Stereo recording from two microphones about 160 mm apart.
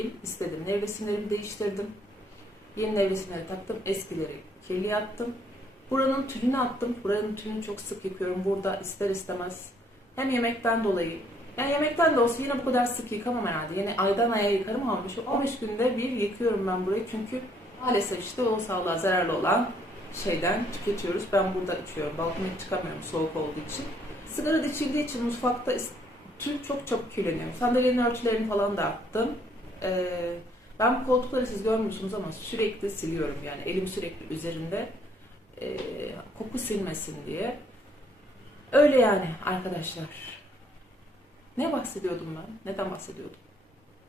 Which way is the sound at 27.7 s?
15° left (ahead or behind).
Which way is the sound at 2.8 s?
20° left (ahead or behind).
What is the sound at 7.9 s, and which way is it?
A woman's voice, 10° left (ahead or behind).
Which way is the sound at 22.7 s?
15° left (ahead or behind).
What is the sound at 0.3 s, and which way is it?
A woman's voice, 15° left (ahead or behind).